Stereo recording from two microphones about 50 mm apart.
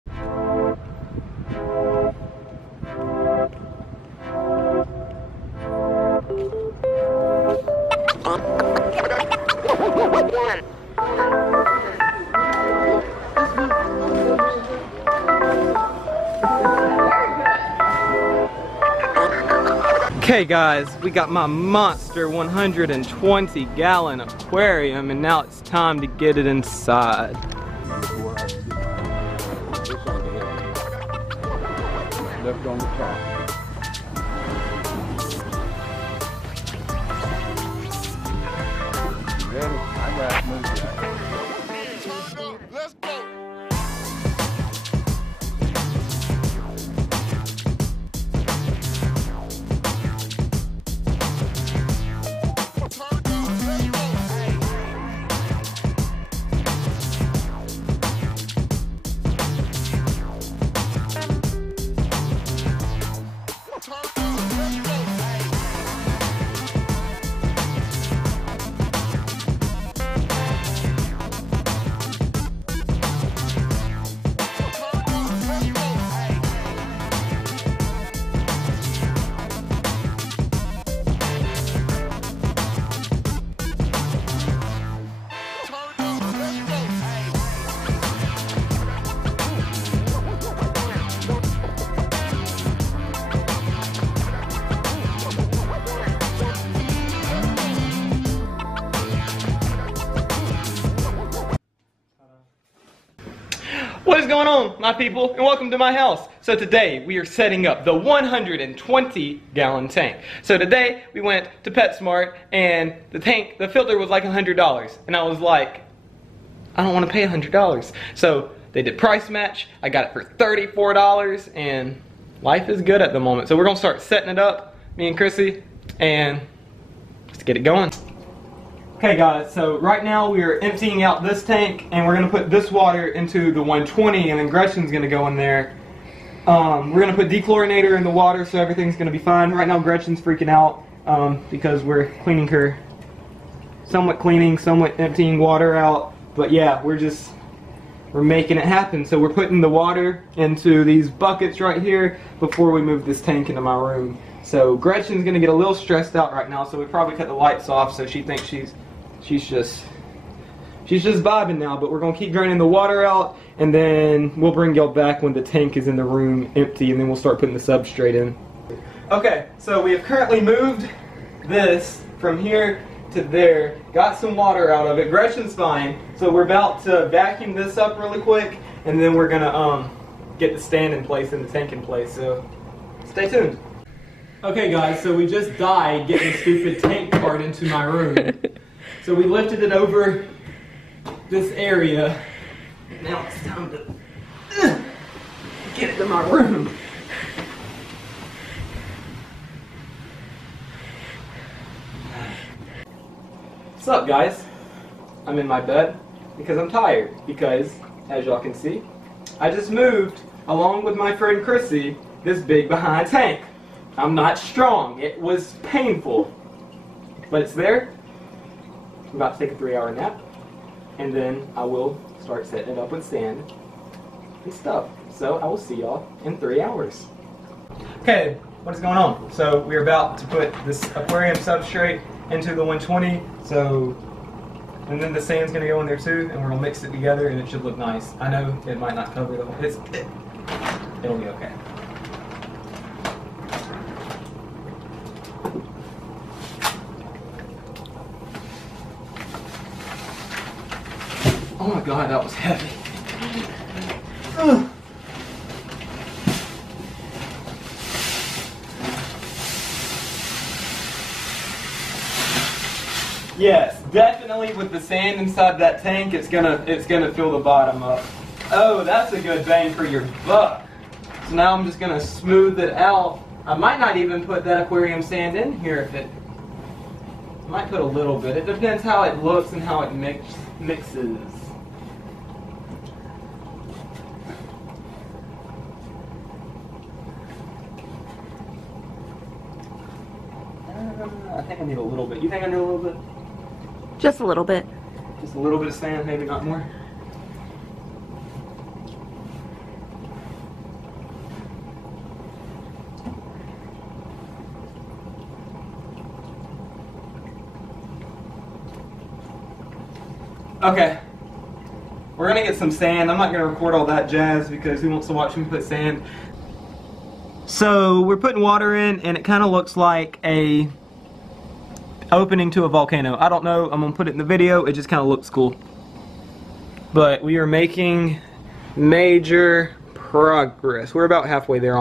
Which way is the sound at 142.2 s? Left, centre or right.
Centre.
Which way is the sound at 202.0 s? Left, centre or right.
Centre.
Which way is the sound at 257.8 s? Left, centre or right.
Centre.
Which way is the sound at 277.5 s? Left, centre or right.
Centre.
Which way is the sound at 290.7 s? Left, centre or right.
Centre.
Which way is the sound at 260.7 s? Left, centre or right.
Centre.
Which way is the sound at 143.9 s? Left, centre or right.
Centre.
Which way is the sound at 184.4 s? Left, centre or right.
Centre.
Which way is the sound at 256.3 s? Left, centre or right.
Centre.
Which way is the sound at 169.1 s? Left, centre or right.
Centre.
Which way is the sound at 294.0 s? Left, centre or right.
Centre.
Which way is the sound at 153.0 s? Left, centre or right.
Centre.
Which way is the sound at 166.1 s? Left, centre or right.
Centre.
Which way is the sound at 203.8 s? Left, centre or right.
Centre.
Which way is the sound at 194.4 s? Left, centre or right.
Centre.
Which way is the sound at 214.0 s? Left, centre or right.
Centre.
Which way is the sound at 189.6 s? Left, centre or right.
Centre.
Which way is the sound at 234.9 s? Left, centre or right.
Centre.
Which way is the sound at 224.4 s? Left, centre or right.
Centre.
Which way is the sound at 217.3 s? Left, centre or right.
Centre.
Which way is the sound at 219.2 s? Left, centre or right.
Centre.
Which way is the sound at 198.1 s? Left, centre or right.
Centre.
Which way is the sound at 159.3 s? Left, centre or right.
Centre.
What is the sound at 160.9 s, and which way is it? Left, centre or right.
A man's voice, centre.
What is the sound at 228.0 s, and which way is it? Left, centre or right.
Speech, centre.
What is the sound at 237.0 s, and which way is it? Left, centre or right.
Speech, centre.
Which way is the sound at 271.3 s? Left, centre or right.
Centre.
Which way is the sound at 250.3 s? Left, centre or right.
Centre.